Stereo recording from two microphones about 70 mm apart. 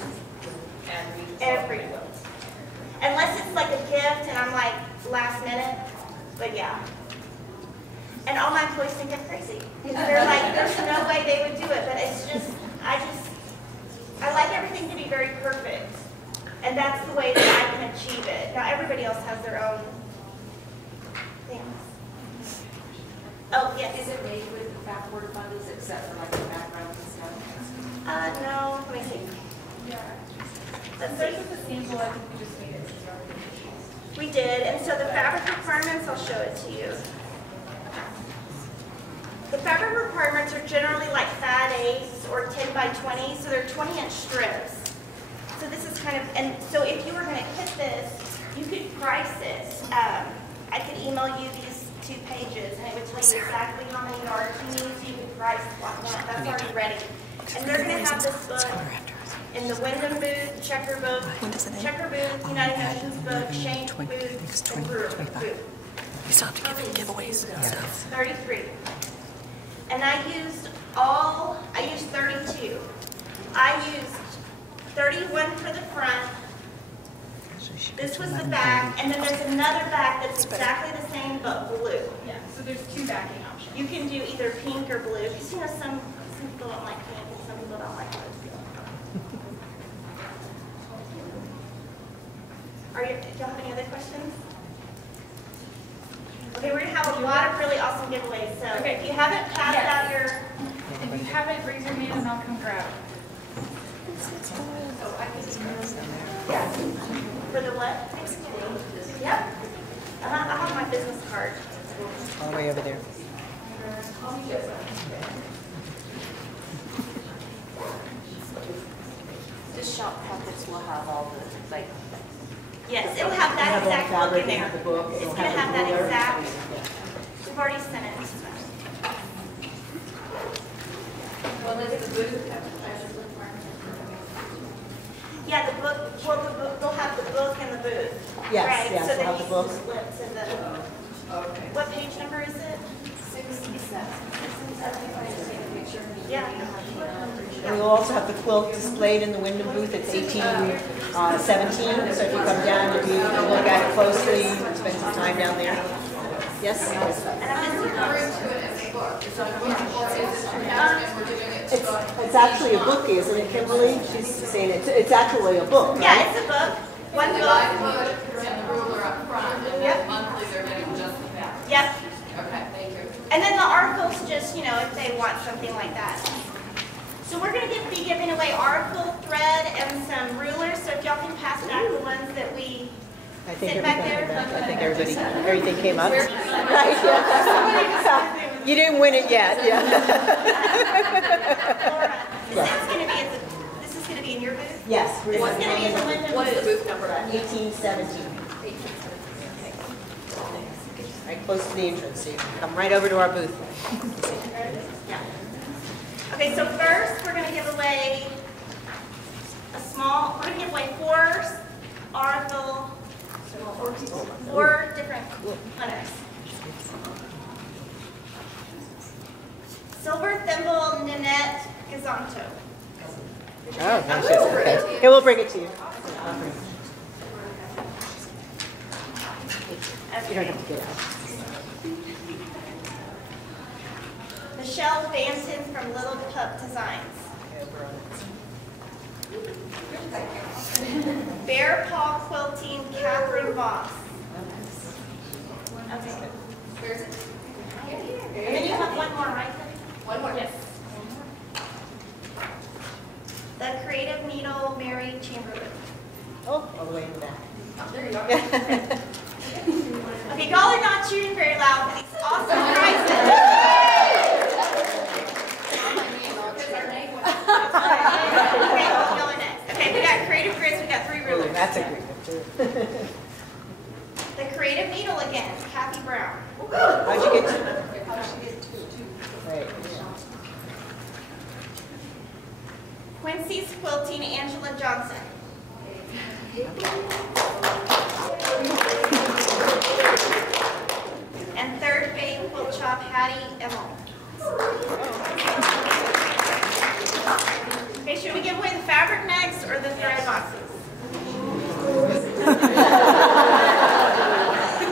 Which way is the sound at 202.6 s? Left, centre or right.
Centre.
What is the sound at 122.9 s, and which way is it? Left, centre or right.
A woman's voice, centre.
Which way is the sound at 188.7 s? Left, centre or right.
Left.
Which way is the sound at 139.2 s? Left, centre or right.
Centre.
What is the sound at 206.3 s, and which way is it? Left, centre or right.
A man's voice, centre.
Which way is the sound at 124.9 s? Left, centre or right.
Centre.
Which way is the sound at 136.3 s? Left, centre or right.
Centre.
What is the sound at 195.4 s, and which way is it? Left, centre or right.
Speech, centre.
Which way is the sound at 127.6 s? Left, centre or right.
Centre.